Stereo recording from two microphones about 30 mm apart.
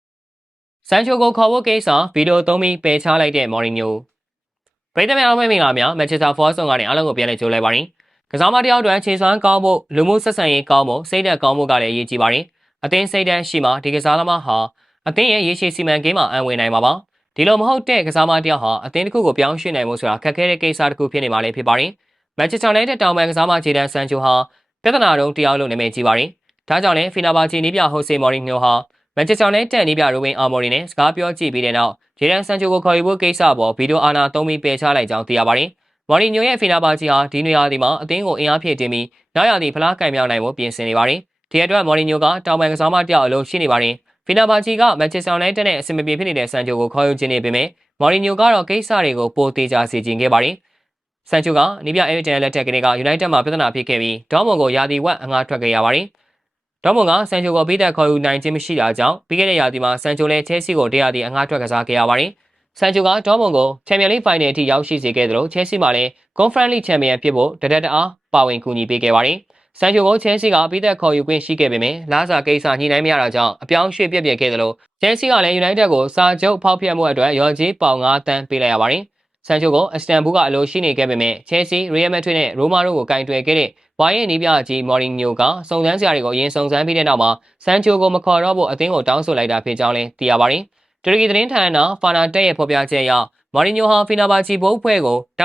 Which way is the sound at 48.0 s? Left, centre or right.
Centre.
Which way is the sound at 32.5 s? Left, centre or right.
Right.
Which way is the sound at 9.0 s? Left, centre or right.
Centre.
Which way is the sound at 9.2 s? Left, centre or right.
Right.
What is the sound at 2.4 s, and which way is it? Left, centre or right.
Speech, right.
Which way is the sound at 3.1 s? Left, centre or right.
Right.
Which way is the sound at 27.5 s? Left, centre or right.
Centre.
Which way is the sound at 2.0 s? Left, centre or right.
Right.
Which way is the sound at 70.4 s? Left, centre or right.
Right.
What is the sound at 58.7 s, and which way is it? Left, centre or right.
Speech, right.